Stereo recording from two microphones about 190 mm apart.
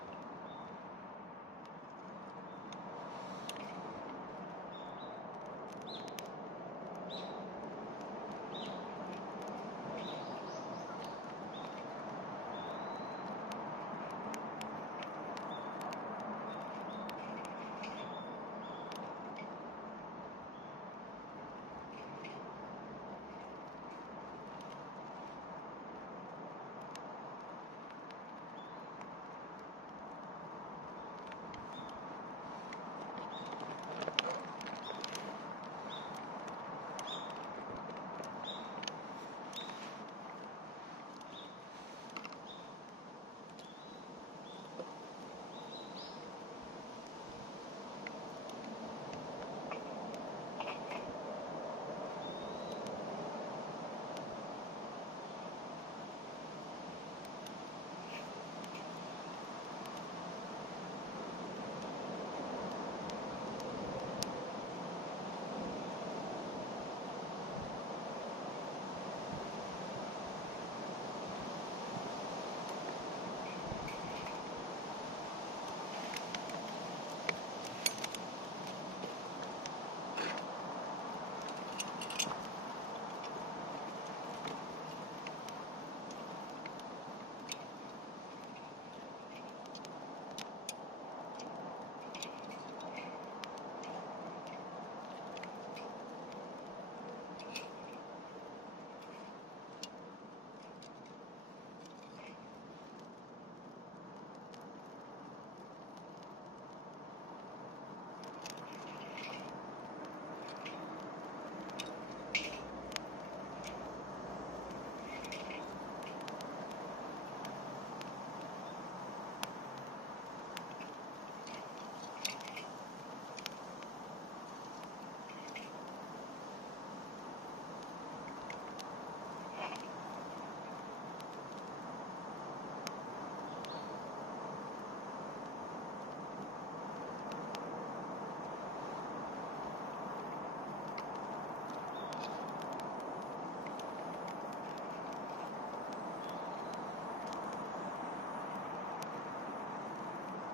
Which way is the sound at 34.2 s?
50° right (ahead or behind).